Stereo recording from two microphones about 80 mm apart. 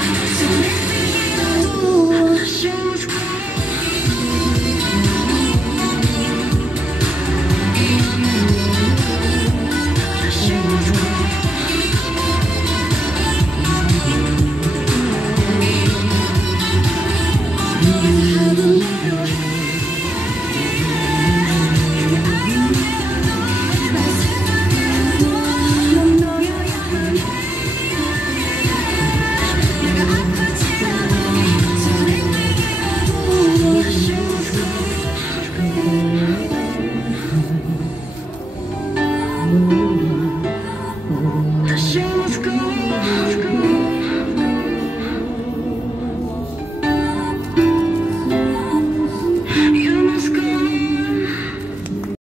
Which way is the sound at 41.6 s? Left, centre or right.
Centre.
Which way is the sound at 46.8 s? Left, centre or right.
Centre.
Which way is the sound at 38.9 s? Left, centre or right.
Centre.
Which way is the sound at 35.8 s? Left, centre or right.
Centre.